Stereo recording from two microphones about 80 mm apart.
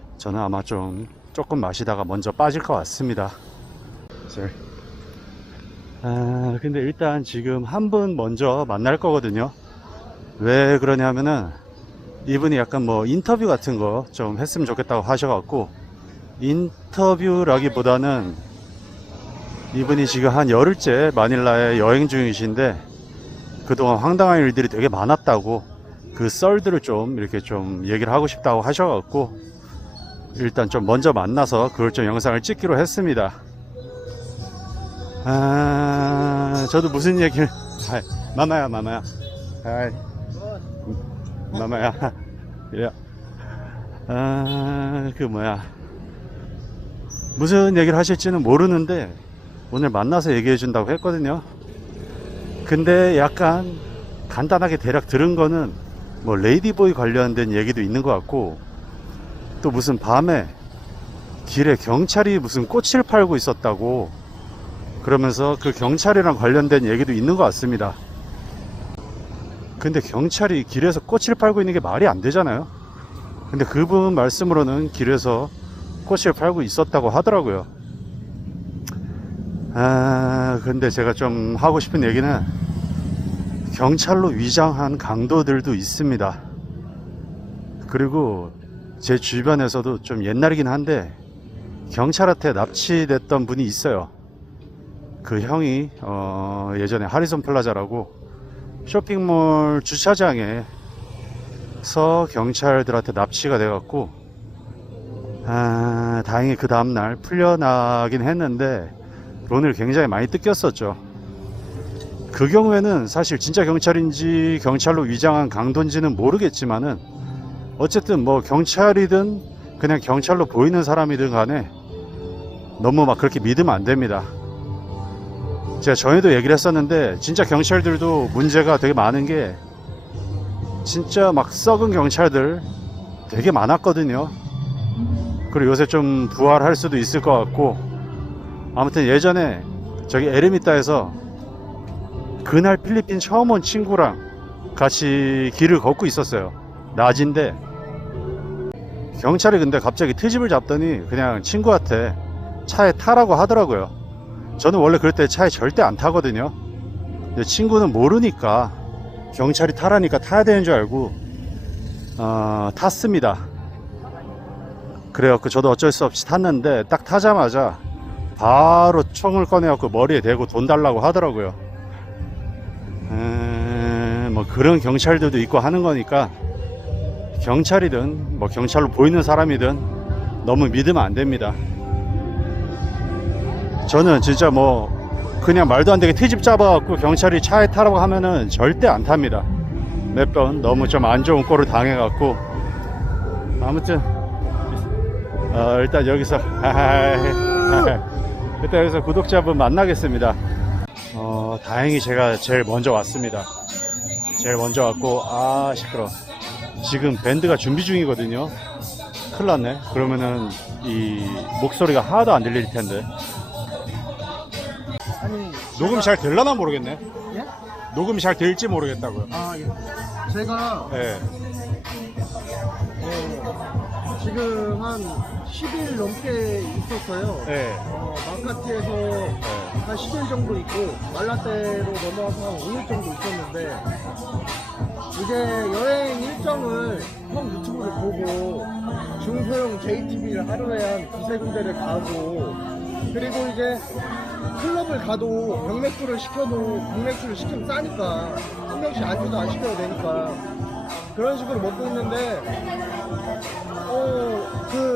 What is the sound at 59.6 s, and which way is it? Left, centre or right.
Speech, centre.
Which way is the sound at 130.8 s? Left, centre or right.
Centre.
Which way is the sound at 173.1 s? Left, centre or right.
Centre.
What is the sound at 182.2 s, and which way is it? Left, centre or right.
Music, left.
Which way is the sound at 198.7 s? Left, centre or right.
Centre.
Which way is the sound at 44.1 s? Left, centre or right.
Centre.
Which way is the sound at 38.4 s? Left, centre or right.
Centre.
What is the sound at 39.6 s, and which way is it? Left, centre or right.
Speech, centre.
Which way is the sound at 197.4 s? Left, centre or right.
Left.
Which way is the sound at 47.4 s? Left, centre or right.
Centre.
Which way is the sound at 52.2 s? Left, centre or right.
Centre.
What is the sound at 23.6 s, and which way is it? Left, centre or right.
Speech, centre.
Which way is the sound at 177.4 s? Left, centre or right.
Centre.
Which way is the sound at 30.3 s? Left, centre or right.
Centre.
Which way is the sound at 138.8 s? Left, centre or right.
Centre.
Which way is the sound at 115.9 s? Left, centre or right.
Centre.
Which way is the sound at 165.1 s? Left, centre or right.
Centre.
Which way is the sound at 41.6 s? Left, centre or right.
Centre.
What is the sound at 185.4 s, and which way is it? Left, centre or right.
Speech, centre.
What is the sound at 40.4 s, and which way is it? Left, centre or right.
Music, left.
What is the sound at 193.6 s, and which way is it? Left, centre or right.
Speech, right.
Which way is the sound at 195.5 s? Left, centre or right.
Centre.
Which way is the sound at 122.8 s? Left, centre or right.
Centre.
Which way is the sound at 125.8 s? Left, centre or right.
Centre.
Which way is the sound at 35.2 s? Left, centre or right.
Centre.